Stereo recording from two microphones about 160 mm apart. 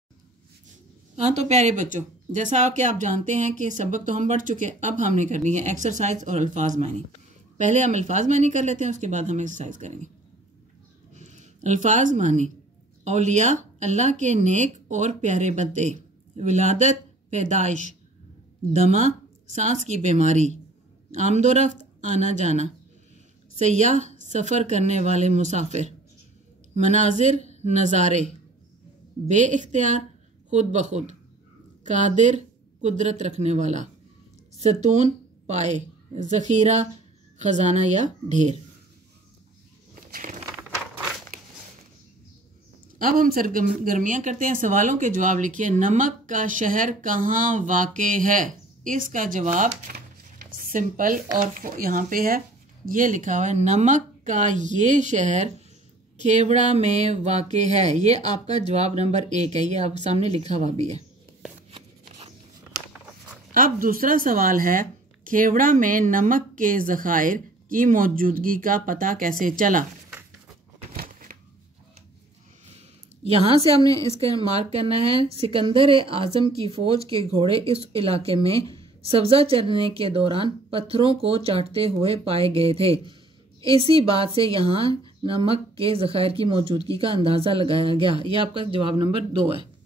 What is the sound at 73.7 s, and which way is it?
Speech, 20° left (ahead or behind).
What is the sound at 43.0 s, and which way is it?
Speech, 60° right (ahead or behind).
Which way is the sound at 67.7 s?
60° right (ahead or behind).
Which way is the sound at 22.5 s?
45° right (ahead or behind).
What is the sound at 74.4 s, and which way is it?
Speech, 40° right (ahead or behind).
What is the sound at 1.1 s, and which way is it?
Speech, 45° right (ahead or behind).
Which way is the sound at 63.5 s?
60° right (ahead or behind).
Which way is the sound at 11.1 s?
50° right (ahead or behind).